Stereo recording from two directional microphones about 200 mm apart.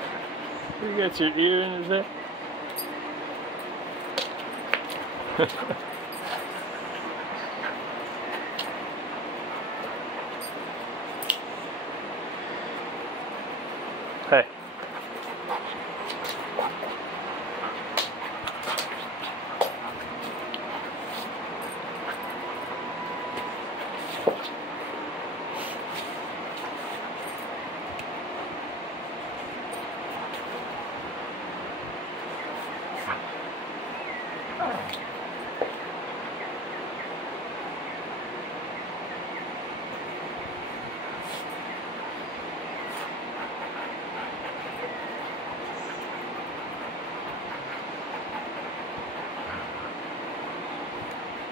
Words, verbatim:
You got your ear in his head? Hey.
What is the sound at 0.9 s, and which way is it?
Speech, 20° right (ahead or behind).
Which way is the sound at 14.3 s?
15° right (ahead or behind).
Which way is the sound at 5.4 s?
25° right (ahead or behind).